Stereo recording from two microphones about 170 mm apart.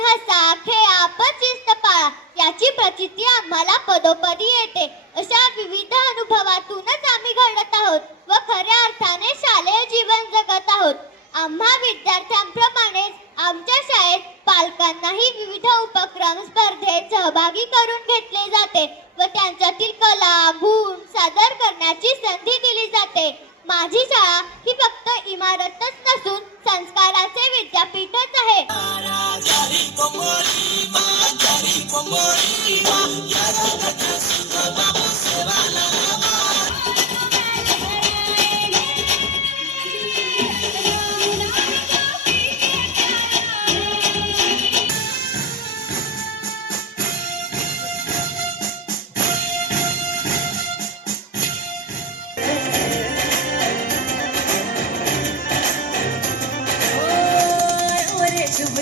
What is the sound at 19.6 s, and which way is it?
Child singing, 30° left (ahead or behind).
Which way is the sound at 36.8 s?
45° right (ahead or behind).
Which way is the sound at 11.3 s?
30° left (ahead or behind).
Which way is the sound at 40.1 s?
45° right (ahead or behind).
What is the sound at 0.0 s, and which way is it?
Child singing, 30° left (ahead or behind).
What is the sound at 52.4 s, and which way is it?
Music, 55° left (ahead or behind).